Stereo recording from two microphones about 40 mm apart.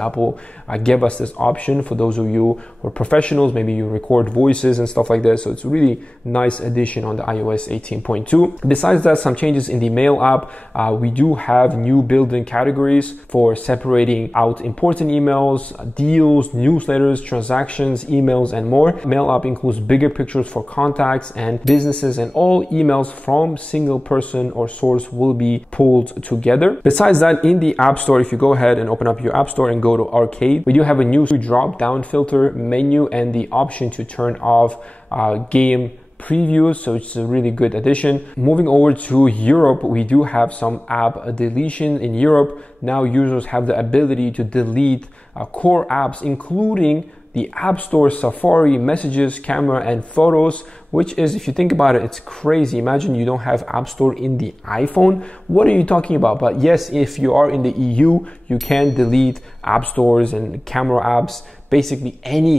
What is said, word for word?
Apple uh, gave us this option for those of you who are professionals, maybe you record voices and stuff like this. So it's a really nice addition on the i O S eighteen point two. Besides that, some changes in the Mail app. Uh, we do have new built-in categories for separating out important emails, deals, newsletters, transactions, emails, and more. Mail app includes bigger pictures for contacts and businesses, and all emails from single person or source will be pulled together. Besides that, in the App Store, if you go ahead and open up your App Store and go to Arcade, we do have a new drop-down filter menu and the option to turn off uh, game previews, so it's a really good addition. Moving over to Europe, we do have some app deletion in Europe. Now users have the ability to delete uh, core apps, including the App Store, Safari, Messages, Camera, and Photos, which is, if you think about it, it's crazy. Imagine you don't have App Store in the iPhone. What are you talking about? But yes, if you are in the E U, you can delete App Stores and camera apps, basically any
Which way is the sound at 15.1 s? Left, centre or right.
Centre.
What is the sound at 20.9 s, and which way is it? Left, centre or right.
Speech, left.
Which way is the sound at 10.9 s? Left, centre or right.
Left.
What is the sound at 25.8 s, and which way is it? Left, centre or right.
Speech, left.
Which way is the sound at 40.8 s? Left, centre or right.
Left.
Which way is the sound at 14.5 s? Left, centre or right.
Left.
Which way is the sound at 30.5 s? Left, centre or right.
Left.